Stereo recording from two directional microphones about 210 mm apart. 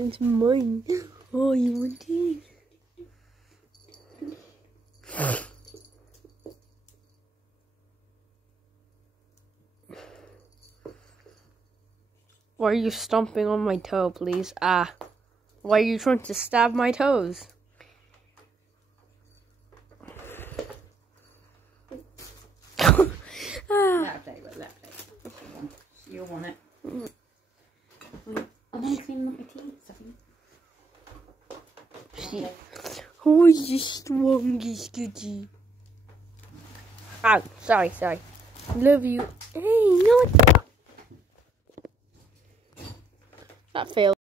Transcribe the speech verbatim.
It's mine. Oh, you want it? Why are you stomping on my toe, please? Ah. Why are you trying to stab my toes? Ah. Let play, let play. If you want. You want it. Mm. I'm only cleaning up my teeth, Stephanie. Who is the strongest goodie? Oh, sorry, sorry. Love you. Hey, no, that failed.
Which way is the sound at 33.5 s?
25° left (ahead or behind).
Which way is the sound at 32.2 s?
5° right (ahead or behind).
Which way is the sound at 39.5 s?
10° right (ahead or behind).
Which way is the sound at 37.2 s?
5° right (ahead or behind).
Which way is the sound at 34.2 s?
5° left (ahead or behind).